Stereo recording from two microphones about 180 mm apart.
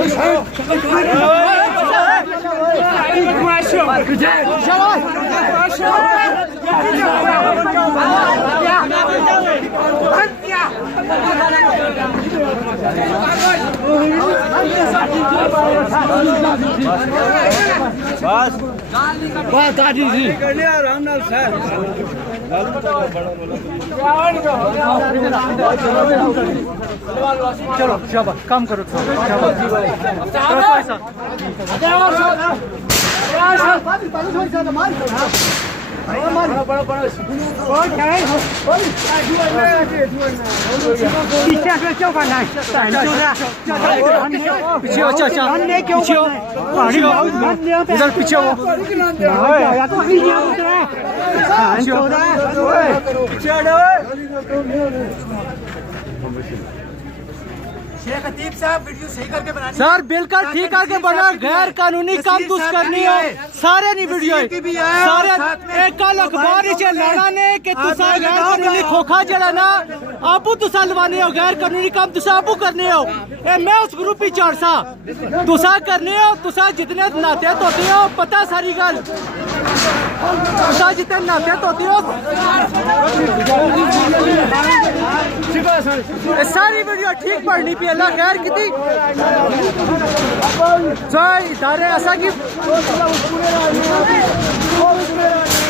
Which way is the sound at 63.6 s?
35° right (ahead or behind).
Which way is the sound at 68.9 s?
30° right (ahead or behind).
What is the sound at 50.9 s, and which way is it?
Chatter, 65° right (ahead or behind).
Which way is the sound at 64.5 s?
Centre (ahead or behind).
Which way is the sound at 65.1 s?
35° right (ahead or behind).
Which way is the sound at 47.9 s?
20° right (ahead or behind).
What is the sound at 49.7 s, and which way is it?
A man's voice, 35° right (ahead or behind).